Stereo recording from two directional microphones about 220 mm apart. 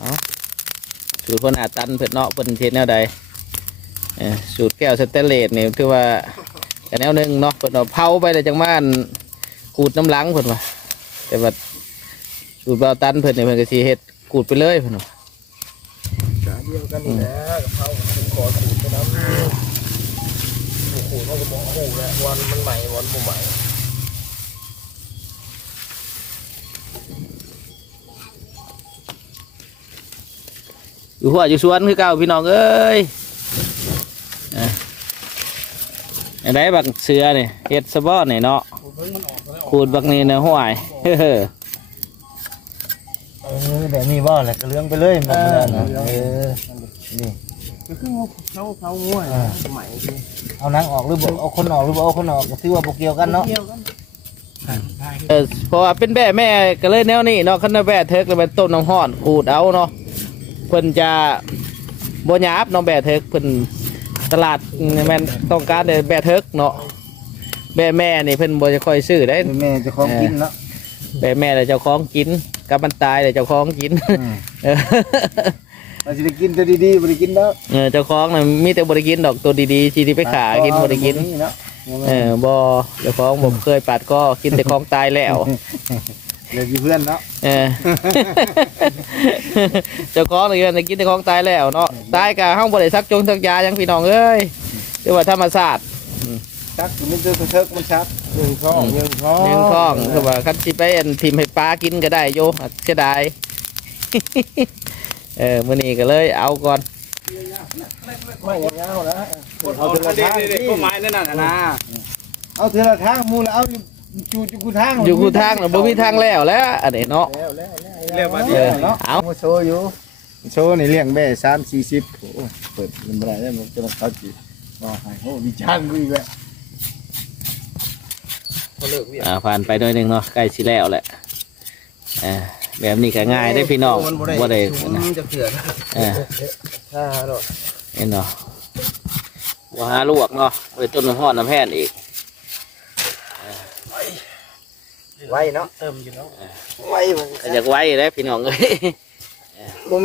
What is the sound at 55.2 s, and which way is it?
Speech, 5° left (ahead or behind).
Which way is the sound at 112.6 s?
40° right (ahead or behind).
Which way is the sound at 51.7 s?
10° left (ahead or behind).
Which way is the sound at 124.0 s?
30° right (ahead or behind).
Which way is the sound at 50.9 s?
10° left (ahead or behind).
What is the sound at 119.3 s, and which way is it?
Speech, 25° right (ahead or behind).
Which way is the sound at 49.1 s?
5° left (ahead or behind).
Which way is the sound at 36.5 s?
25° left (ahead or behind).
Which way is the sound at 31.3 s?
5° left (ahead or behind).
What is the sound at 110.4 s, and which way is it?
Speech, 40° left (ahead or behind).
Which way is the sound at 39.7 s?
10° left (ahead or behind).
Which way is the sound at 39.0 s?
50° right (ahead or behind).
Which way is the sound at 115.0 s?
15° left (ahead or behind).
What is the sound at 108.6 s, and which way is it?
Speech, 10° right (ahead or behind).